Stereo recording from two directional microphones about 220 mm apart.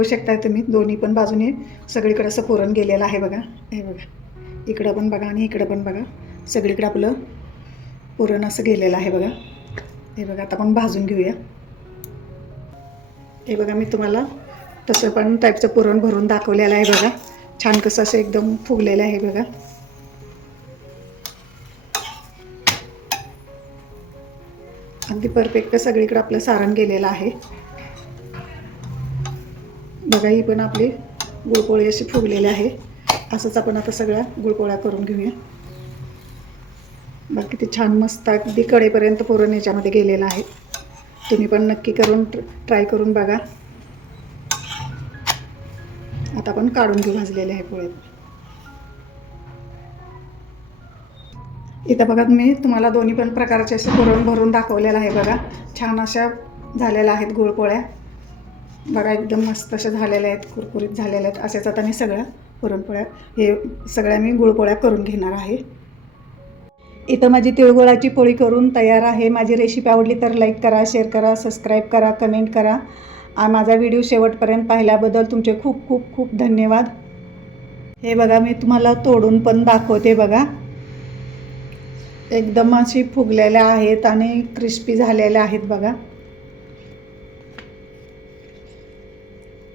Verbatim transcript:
बघू शकता तुम्ही दोन्ही पण बाजूने सगळीकडे असं पुरण गेलेलं आहे बघा. हे बघा, इकडं पण बघा आणि इकडं पण बघा, सगळीकडे आपलं पुरण असं गेलेलं आहे बघा. हे बघा, आता आपण भाजून घेऊया. हे बघा, मी तुम्हाला तसं पण टाईपचं पुरण भरून दाखवलेलं आहे बघा. छान कसं असं एकदम फुगलेलं आहे बघा. अगदी परफेक्ट सगळीकडे आपलं सारण गेलेलं आहे बघा. ही पण आपली गुळपोळी अशी फुगलेली आहे. असंच आपण आता सगळ्या गुळपोळ्या करून घेऊया. बघा किती छान मस्त अगदी कडेपर्यंत पुरण याच्यामध्ये गेलेलं आहे. तुम्ही पण नक्की करून ट्राय करून बघा. आता आपण काढून घेऊ भाजलेले आहे पोळे. इथं बघा, मी तुम्हाला दोन्ही पण प्रकारचे असे पुरण भरून दाखवलेलं आहे बघा. छान अशा झालेल्या आहेत गुळपोळ्या बघा. एकदम मस्त अशा झालेल्या आहेत, कुरकुरीत झालेल्या आहेत. अशाच आता मी सगळ्या पुरणपोळ्या हे सगळ्या मी गुळपोळ्या करून घेणार आहे. इथं माझी तिळगुळाची पोळी करून तयार आहे. माझी रेसिपी आवडली तर लाईक करा, शेअर करा, सबस्क्राईब करा, कमेंट करा. माझा व्हिडिओ शेवटपर्यंत पाहिल्याबद्दल तुमचे खूप खूप खूप धन्यवाद. हे बघा, मी तुम्हाला तोडून पण दाखवते बघा. एकदम अशी फुगलेल्या आहेत आणि क्रिस्पी झालेल्या आहेत बघा.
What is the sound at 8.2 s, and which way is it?
A woman's voice, 40° left (ahead or behind).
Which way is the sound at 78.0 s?
35° right (ahead or behind).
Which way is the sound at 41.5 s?
40° right (ahead or behind).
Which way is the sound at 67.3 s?
25° right (ahead or behind).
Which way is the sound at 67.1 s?
25° right (ahead or behind).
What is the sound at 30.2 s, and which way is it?
A woman's voice, 40° right (ahead or behind).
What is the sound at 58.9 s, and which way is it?
Speech, 40° left (ahead or behind).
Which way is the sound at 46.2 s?
40° right (ahead or behind).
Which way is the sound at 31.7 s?
40° right (ahead or behind).